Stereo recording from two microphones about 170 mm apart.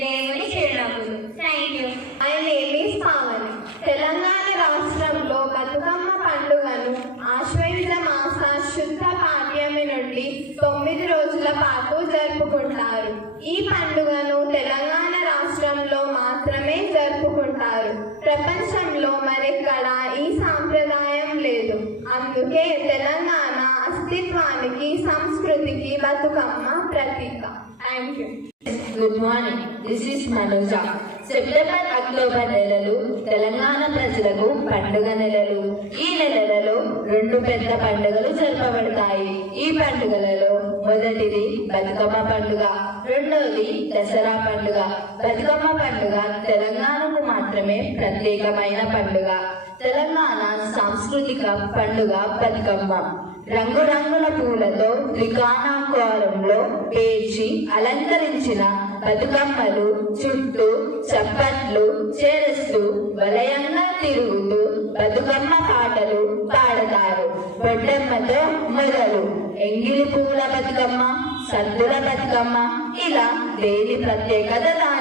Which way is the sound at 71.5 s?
40° right (ahead or behind).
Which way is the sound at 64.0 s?
40° right (ahead or behind).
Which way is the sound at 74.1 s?
40° right (ahead or behind).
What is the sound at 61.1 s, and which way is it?
A man's voice, 40° right (ahead or behind).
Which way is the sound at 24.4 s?
50° right (ahead or behind).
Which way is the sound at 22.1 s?
45° right (ahead or behind).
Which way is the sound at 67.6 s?
40° right (ahead or behind).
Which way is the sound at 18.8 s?
45° right (ahead or behind).